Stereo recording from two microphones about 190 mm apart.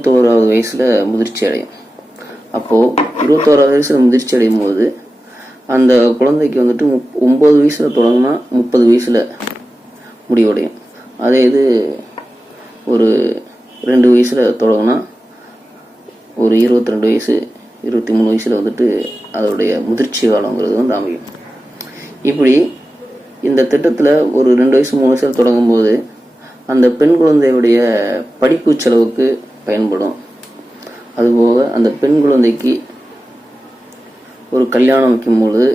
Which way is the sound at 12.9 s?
10° left (ahead or behind).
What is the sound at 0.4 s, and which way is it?
Speech, 15° right (ahead or behind).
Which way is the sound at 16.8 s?
15° right (ahead or behind).